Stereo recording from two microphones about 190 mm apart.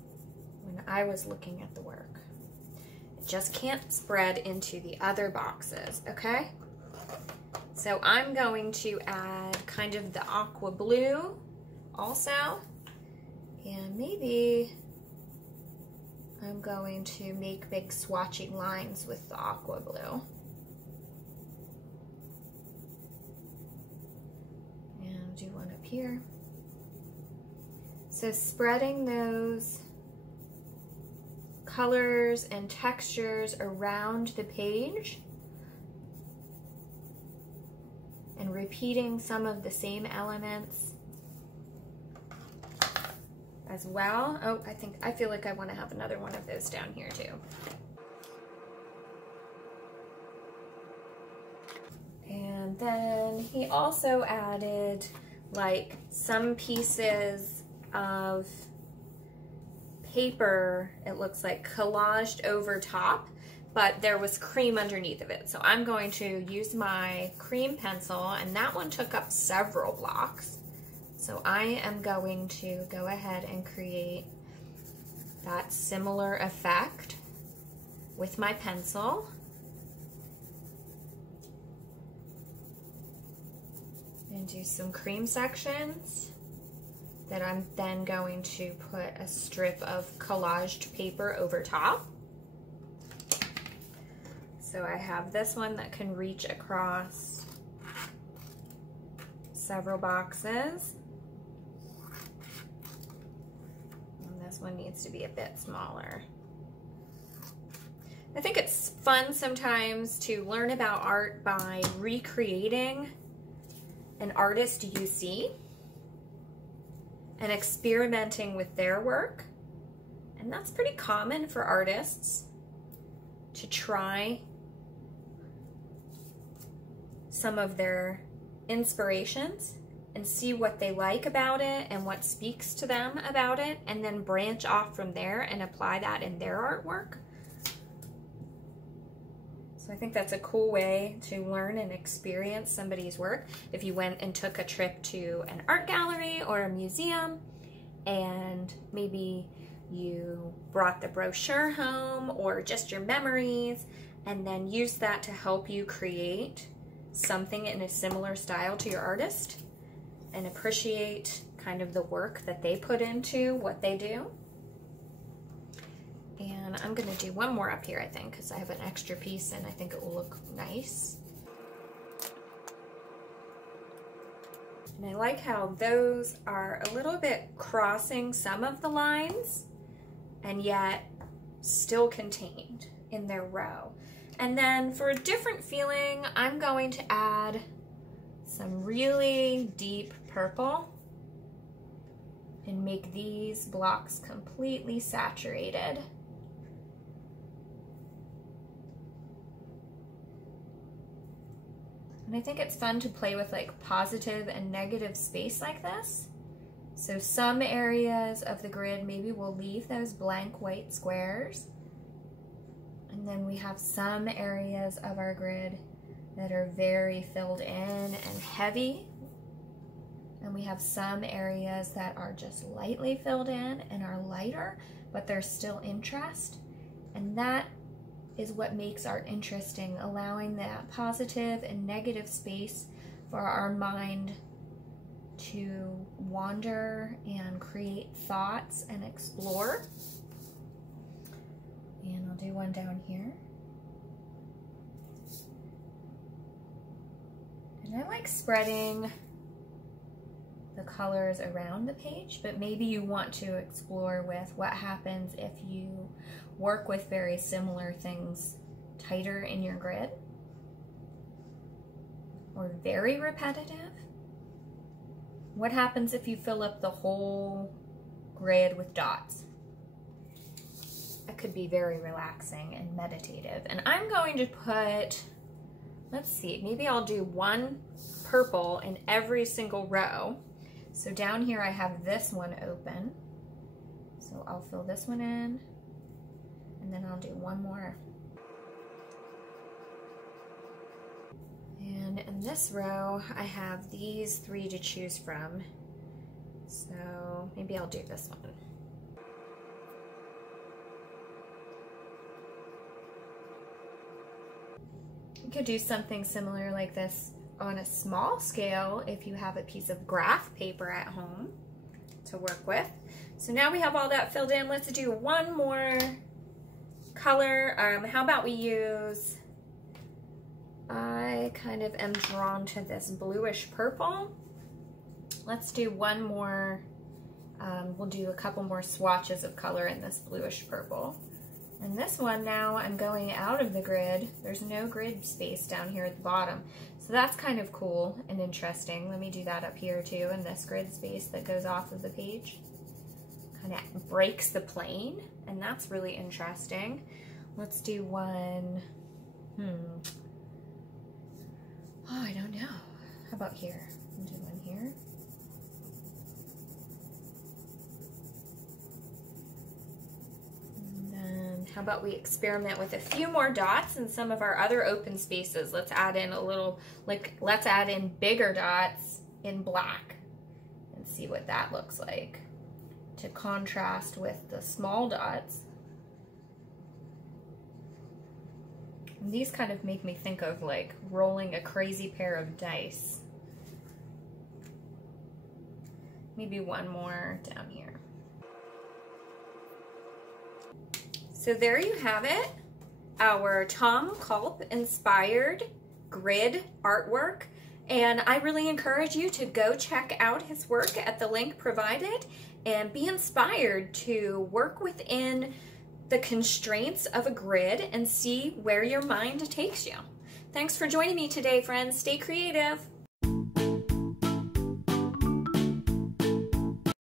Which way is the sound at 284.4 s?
5° left (ahead or behind).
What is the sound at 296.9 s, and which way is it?
Speech, 5° left (ahead or behind).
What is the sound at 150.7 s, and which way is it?
Speech, 10° left (ahead or behind).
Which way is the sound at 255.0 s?
10° left (ahead or behind).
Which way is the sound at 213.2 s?
5° left (ahead or behind).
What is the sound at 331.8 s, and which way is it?
A woman's voice, 10° left (ahead or behind).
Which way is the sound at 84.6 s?
Centre (ahead or behind).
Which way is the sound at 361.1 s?
Centre (ahead or behind).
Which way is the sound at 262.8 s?
5° left (ahead or behind).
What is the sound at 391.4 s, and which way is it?
Speech, centre (ahead or behind).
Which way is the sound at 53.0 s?
20° left (ahead or behind).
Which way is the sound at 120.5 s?
5° left (ahead or behind).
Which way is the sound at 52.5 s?
10° left (ahead or behind).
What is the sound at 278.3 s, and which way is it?
A woman's voice, 10° left (ahead or behind).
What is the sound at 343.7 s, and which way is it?
A woman's voice, 10° left (ahead or behind).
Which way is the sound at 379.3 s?
10° left (ahead or behind).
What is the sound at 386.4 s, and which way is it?
Speech, 5° left (ahead or behind).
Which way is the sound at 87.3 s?
Centre (ahead or behind).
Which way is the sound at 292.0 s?
Centre (ahead or behind).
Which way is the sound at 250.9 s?
10° left (ahead or behind).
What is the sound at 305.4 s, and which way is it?
A woman's voice, 5° left (ahead or behind).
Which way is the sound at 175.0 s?
Centre (ahead or behind).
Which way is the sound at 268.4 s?
5° left (ahead or behind).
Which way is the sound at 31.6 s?
5° left (ahead or behind).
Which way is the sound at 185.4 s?
Centre (ahead or behind).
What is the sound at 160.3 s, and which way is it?
A woman's voice, centre (ahead or behind).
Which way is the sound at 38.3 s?
10° left (ahead or behind).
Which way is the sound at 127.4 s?
10° left (ahead or behind).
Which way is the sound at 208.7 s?
5° left (ahead or behind).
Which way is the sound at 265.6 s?
5° left (ahead or behind).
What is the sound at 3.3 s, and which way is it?
A woman's voice, centre (ahead or behind).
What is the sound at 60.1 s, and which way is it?
A woman's voice, 5° left (ahead or behind).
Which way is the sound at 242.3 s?
15° left (ahead or behind).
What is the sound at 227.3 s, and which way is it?
A woman's voice, 5° left (ahead or behind).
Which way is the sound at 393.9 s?
5° left (ahead or behind).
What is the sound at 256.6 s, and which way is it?
A woman's voice, 5° left (ahead or behind).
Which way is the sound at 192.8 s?
5° left (ahead or behind).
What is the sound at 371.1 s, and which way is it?
A woman's voice, 5° left (ahead or behind).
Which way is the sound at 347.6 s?
5° left (ahead or behind).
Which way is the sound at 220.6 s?
Centre (ahead or behind).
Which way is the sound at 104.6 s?
5° left (ahead or behind).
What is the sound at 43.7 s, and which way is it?
Speech, 10° left (ahead or behind).